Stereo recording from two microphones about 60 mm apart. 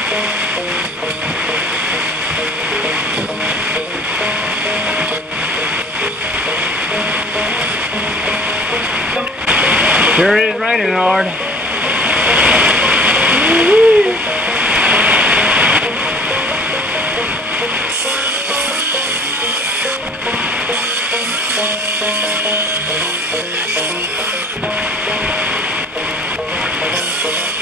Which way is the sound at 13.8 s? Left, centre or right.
Centre.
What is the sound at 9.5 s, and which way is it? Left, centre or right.
Waterfall, centre.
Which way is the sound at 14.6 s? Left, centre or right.
Centre.